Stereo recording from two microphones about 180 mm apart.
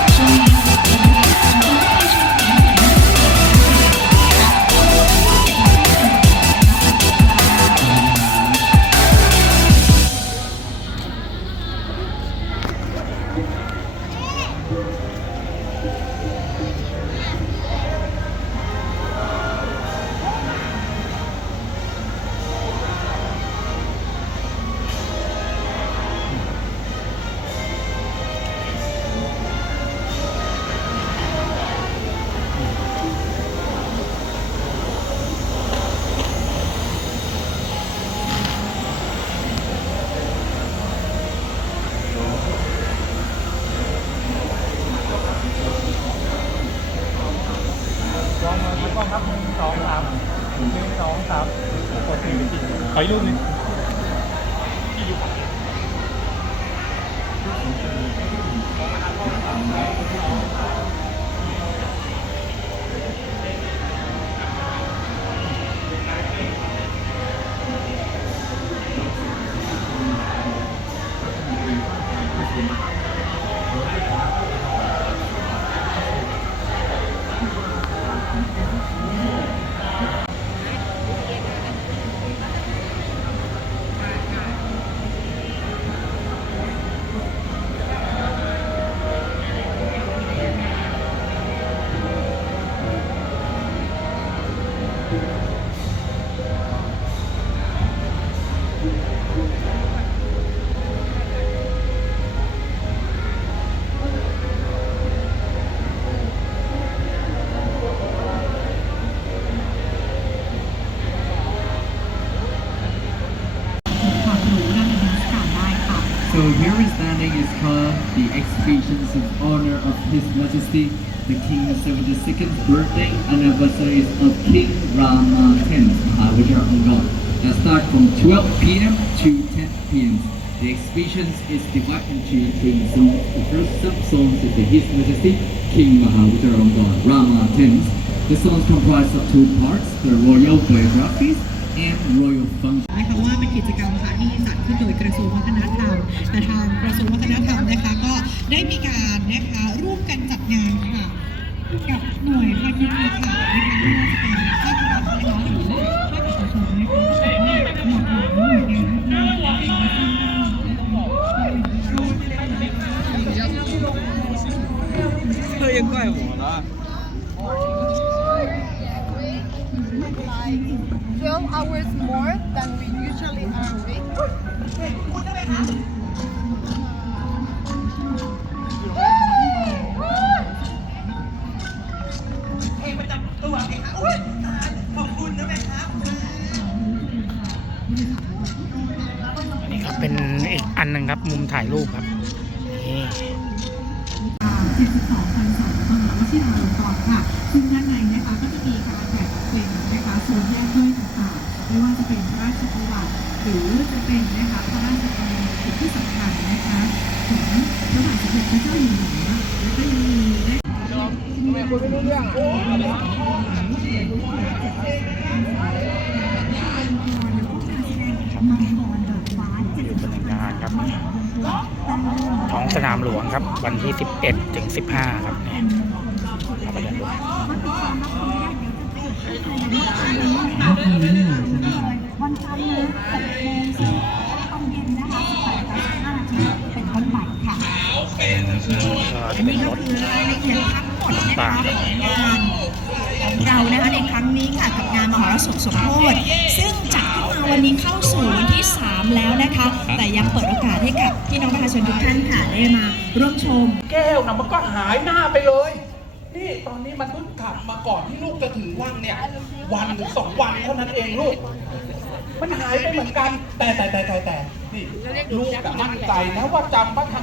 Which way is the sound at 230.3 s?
90° right.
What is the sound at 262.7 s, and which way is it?
A woman's voice, 35° right (ahead or behind).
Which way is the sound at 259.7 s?
45° right (ahead or behind).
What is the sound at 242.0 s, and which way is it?
Speech, 45° right (ahead or behind).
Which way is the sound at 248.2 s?
35° right (ahead or behind).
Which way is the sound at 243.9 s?
85° right.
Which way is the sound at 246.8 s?
35° right (ahead or behind).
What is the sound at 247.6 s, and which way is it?
A woman's voice, 60° right (ahead or behind).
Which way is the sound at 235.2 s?
80° right.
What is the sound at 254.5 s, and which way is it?
A woman's voice, 5° left (ahead or behind).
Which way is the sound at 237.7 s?
90° right.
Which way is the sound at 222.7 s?
5° right (ahead or behind).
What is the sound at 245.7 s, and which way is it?
A woman's voice, 40° right (ahead or behind).